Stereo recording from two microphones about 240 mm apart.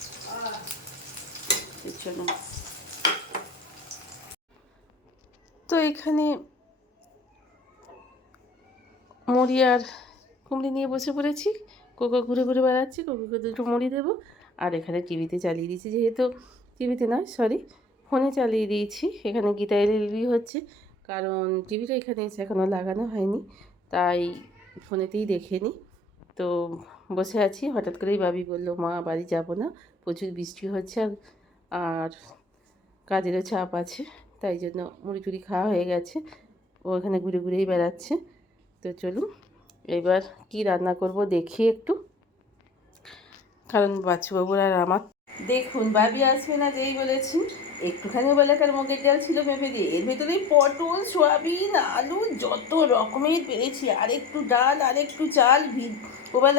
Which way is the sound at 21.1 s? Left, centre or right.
Right.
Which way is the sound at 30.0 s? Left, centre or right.
Centre.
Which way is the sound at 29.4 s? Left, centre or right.
Centre.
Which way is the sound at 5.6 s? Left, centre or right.
Centre.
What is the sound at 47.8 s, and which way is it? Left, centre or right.
A woman's voice, centre.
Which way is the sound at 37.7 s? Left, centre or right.
Centre.